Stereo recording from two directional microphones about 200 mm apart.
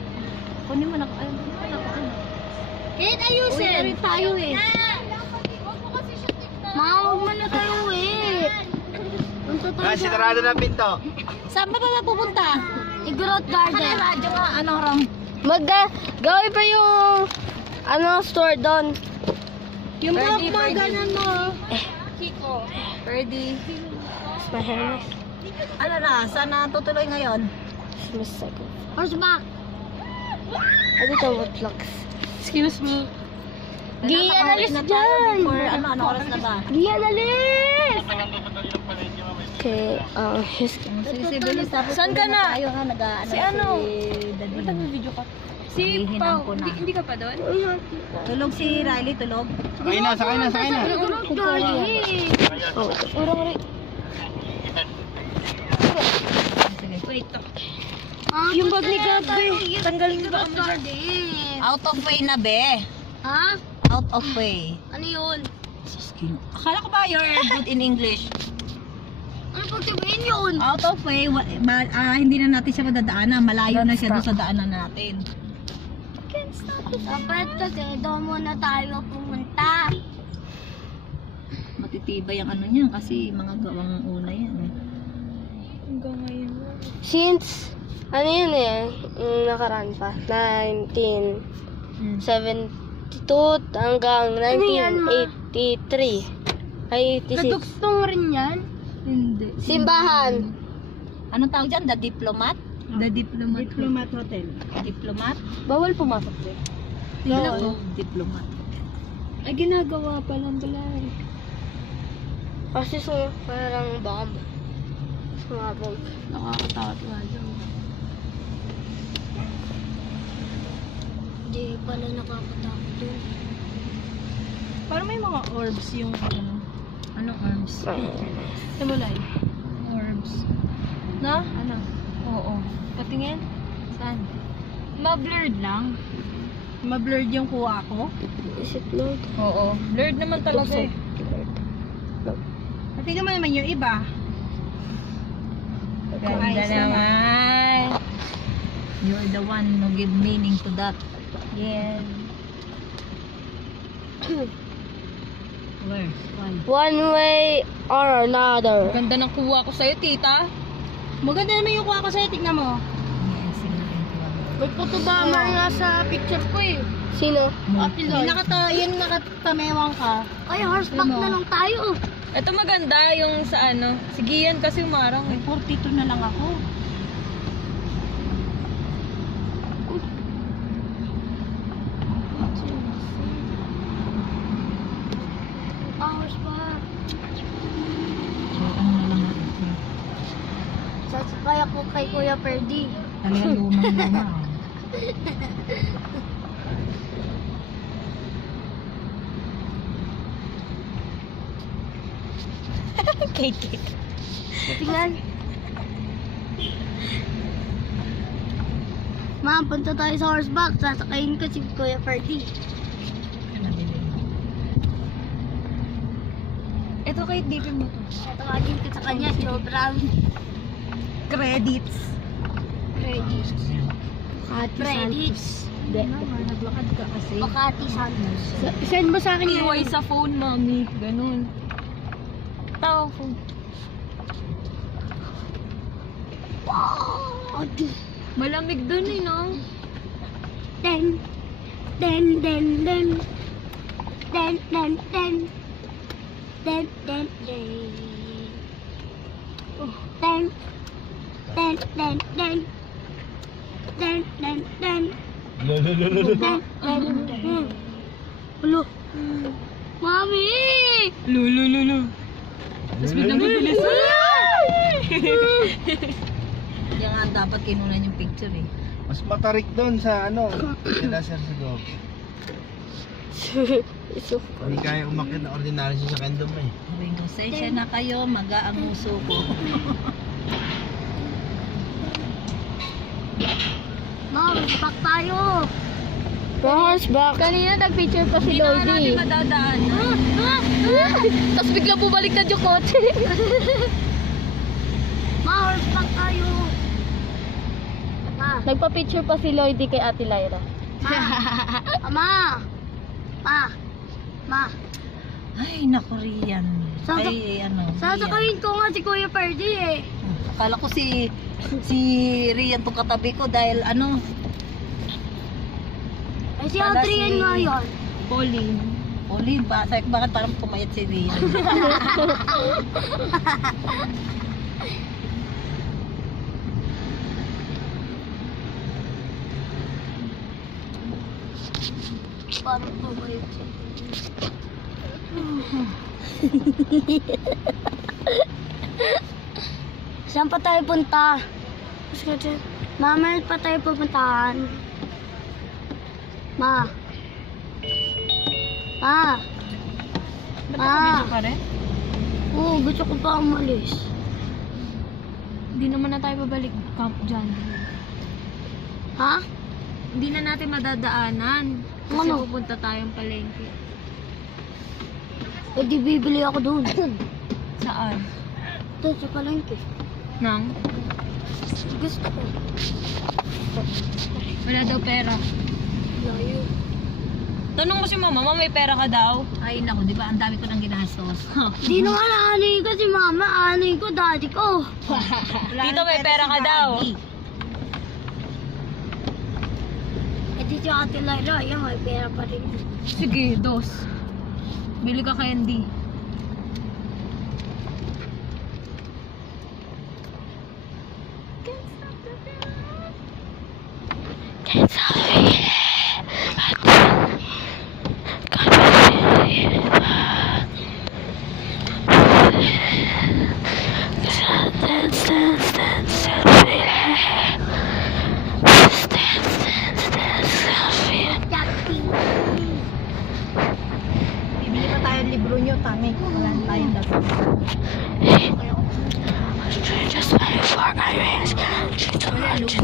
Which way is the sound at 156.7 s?
10° right (ahead or behind).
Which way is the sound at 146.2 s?
50° right (ahead or behind).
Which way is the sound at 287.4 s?
45° right (ahead or behind).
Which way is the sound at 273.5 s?
5° right (ahead or behind).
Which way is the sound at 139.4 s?
60° right (ahead or behind).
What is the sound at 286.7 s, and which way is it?
Speech, 40° left (ahead or behind).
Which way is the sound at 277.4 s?
45° right (ahead or behind).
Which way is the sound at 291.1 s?
45° right (ahead or behind).